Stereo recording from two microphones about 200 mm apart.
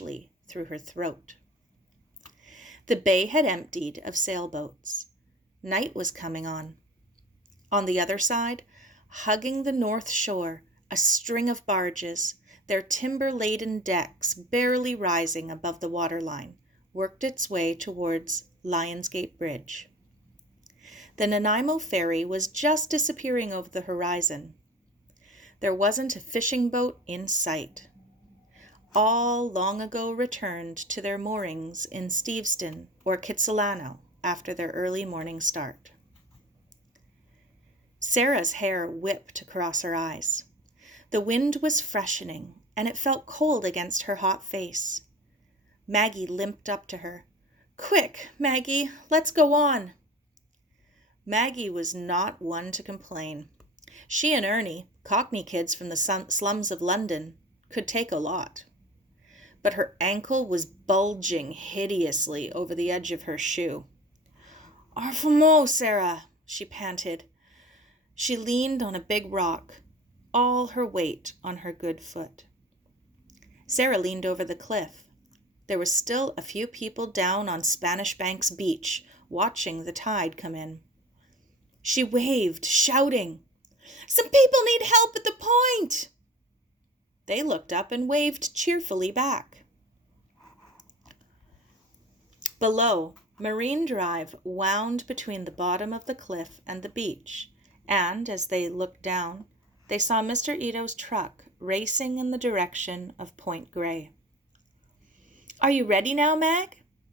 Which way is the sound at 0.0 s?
40° right (ahead or behind).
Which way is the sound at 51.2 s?
40° right (ahead or behind).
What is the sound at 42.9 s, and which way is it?
Speech, 40° right (ahead or behind).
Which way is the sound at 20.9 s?
40° right (ahead or behind).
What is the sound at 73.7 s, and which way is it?
Speech, 40° right (ahead or behind).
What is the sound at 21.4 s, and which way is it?
Speech, 40° right (ahead or behind).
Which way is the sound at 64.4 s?
35° right (ahead or behind).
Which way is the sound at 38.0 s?
40° right (ahead or behind).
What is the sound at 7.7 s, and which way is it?
A woman's voice, 40° right (ahead or behind).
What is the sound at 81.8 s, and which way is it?
Speech, 40° right (ahead or behind).